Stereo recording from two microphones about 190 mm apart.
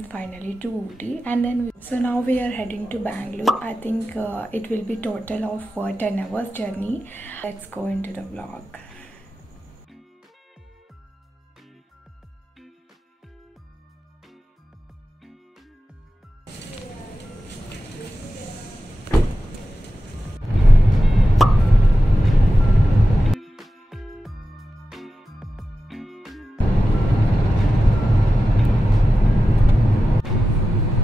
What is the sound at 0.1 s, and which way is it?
A woman's voice, 10° left (ahead or behind).